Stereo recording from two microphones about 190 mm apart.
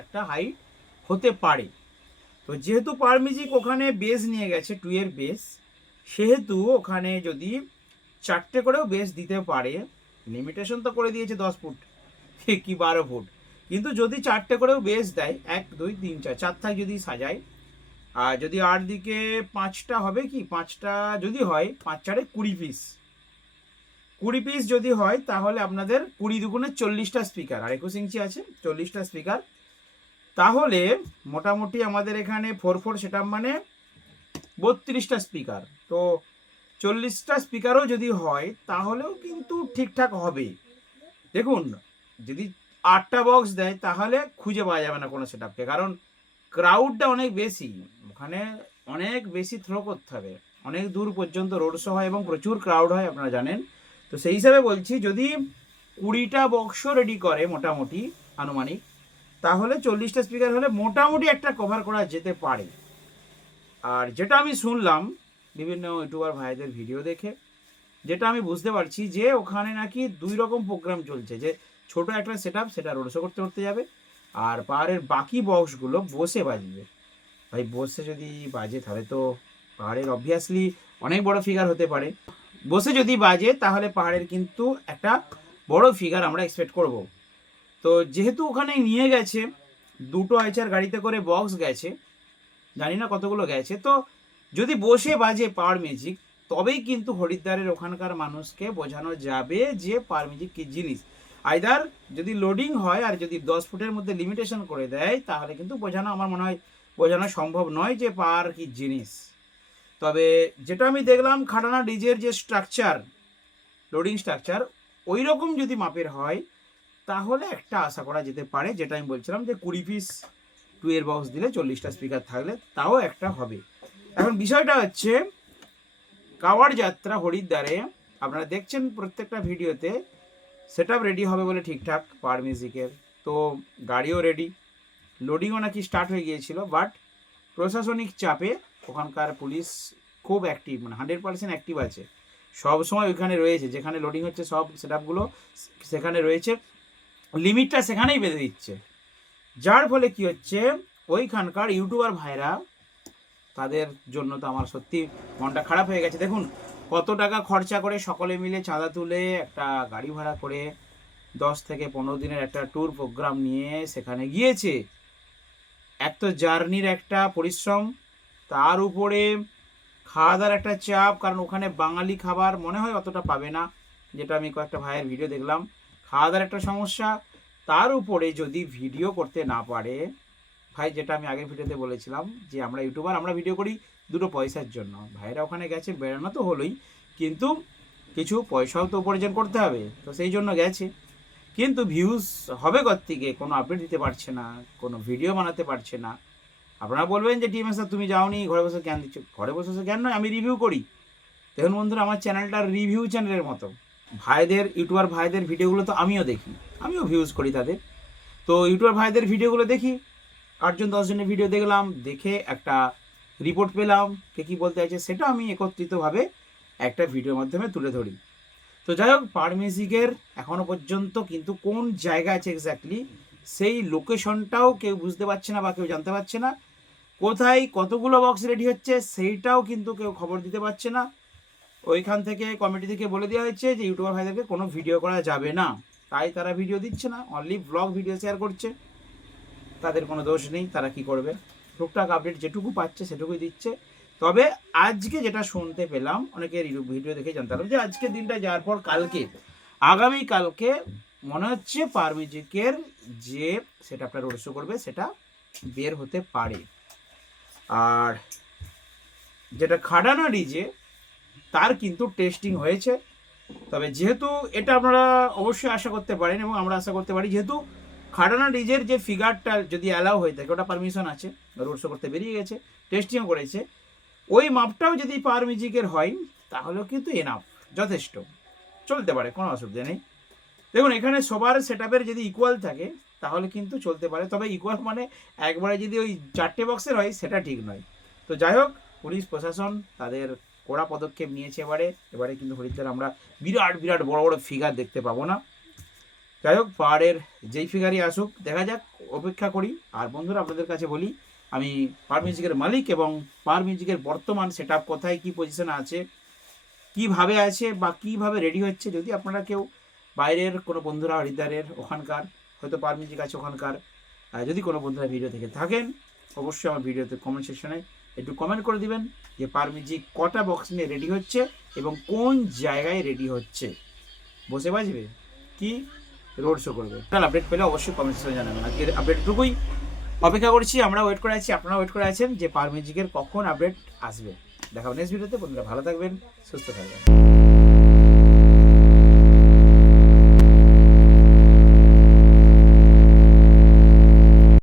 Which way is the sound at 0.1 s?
5° left (ahead or behind).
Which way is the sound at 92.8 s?
5° left (ahead or behind).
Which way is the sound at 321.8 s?
Centre (ahead or behind).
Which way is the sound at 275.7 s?
Centre (ahead or behind).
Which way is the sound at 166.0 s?
Centre (ahead or behind).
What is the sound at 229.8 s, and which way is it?
A man's voice, 5° right (ahead or behind).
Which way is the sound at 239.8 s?
Centre (ahead or behind).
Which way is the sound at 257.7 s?
10° left (ahead or behind).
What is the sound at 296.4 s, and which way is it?
Speech, 5° left (ahead or behind).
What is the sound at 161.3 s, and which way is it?
Speech, centre (ahead or behind).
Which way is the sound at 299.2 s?
Centre (ahead or behind).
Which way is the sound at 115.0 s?
5° left (ahead or behind).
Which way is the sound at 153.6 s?
Centre (ahead or behind).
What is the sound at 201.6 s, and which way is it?
Speech, centre (ahead or behind).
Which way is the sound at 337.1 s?
45° left (ahead or behind).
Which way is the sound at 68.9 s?
5° left (ahead or behind).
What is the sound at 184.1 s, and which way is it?
Speech, centre (ahead or behind).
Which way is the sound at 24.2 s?
10° left (ahead or behind).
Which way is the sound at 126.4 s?
Centre (ahead or behind).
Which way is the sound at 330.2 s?
Centre (ahead or behind).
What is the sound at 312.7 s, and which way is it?
Speech, centre (ahead or behind).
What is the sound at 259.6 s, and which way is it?
A man's voice, 10° left (ahead or behind).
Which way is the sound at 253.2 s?
Centre (ahead or behind).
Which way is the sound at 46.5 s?
5° left (ahead or behind).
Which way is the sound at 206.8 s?
Centre (ahead or behind).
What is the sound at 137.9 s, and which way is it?
Speech, centre (ahead or behind).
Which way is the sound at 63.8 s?
10° left (ahead or behind).